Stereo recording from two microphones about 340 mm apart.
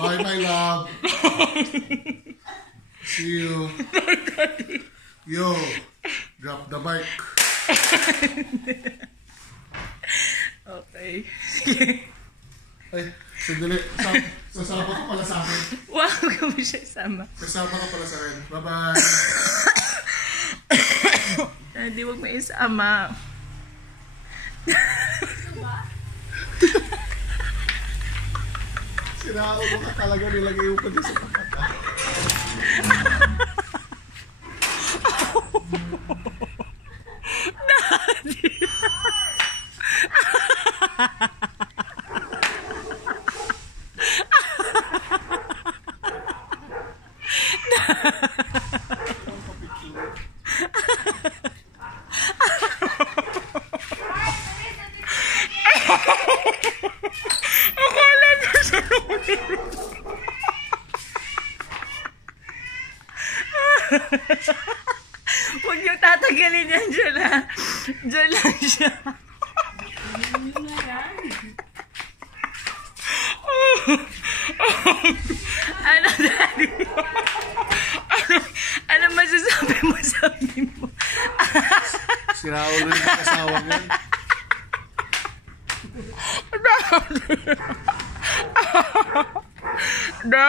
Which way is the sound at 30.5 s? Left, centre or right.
Centre.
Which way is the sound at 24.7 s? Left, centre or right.
Centre.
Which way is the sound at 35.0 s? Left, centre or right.
Centre.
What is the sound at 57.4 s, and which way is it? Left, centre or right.
Wail, centre.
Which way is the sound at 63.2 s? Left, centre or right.
Centre.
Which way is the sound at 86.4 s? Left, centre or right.
Left.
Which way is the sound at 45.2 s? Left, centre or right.
Centre.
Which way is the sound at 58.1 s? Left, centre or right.
Centre.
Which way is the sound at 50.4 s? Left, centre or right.
Centre.